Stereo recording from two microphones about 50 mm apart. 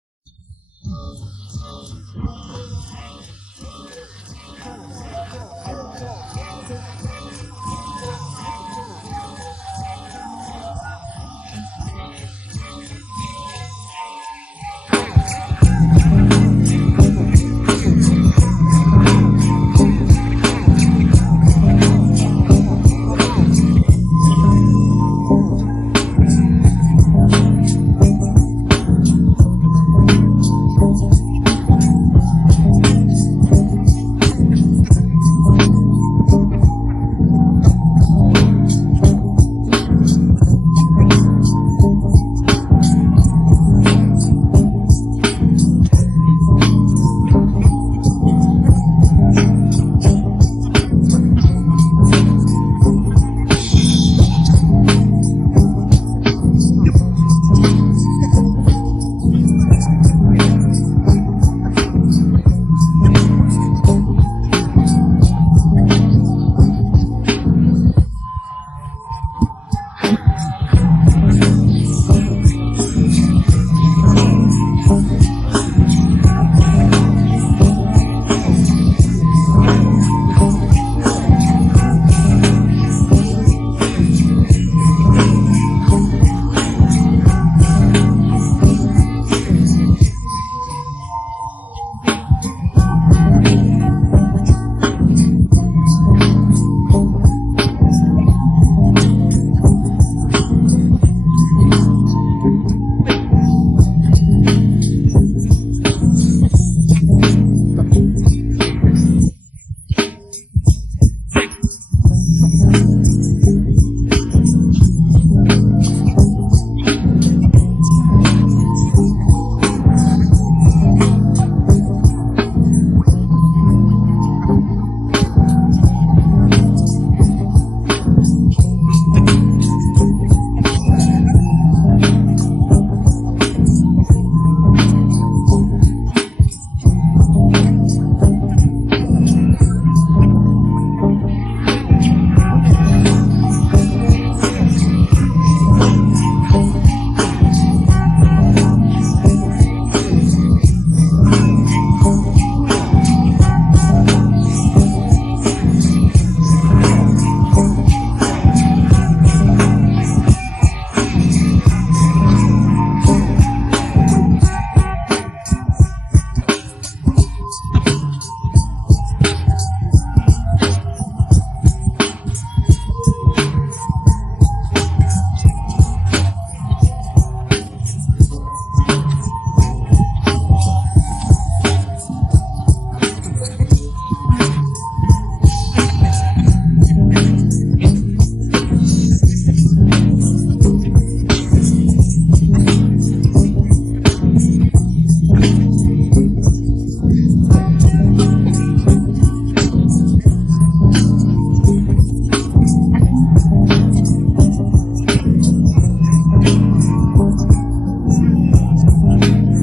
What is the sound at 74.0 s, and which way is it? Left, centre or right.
Music, right.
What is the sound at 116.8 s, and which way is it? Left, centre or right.
Music, right.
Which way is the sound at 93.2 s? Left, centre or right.
Right.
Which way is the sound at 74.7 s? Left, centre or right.
Right.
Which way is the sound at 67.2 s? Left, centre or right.
Right.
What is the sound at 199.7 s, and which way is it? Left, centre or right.
Music, centre.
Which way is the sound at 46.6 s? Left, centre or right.
Right.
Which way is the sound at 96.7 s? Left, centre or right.
Right.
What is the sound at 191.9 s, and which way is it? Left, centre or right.
Music, right.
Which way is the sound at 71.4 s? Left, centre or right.
Centre.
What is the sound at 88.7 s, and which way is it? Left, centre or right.
Music, centre.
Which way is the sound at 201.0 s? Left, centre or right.
Centre.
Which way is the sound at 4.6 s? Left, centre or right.
Centre.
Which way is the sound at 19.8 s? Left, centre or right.
Centre.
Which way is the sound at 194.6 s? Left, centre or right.
Centre.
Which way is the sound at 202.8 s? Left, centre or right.
Centre.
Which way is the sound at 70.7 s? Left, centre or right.
Right.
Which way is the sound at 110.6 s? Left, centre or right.
Right.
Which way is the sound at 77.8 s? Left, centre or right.
Right.